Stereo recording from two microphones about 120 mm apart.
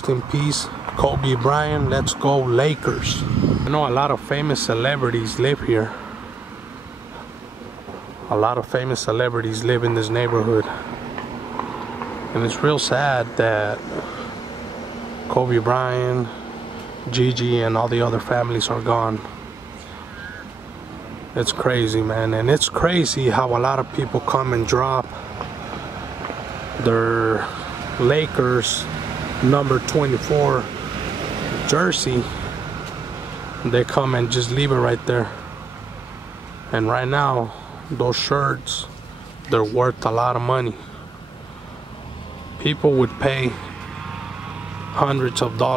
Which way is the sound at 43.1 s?
Centre (ahead or behind).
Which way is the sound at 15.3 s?
15° right (ahead or behind).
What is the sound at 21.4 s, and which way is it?
Speech, 15° right (ahead or behind).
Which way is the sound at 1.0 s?
40° right (ahead or behind).